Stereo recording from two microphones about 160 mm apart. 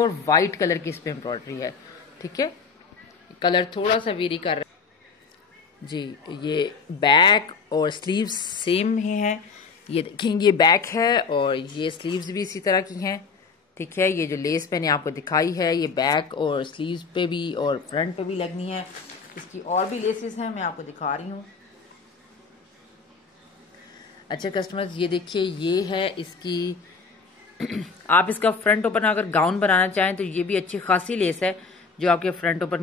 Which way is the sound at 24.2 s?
30° left (ahead or behind).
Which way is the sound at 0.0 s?
20° left (ahead or behind).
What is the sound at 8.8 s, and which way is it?
Speech, 50° left (ahead or behind).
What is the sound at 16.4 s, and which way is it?
Speech, 30° left (ahead or behind).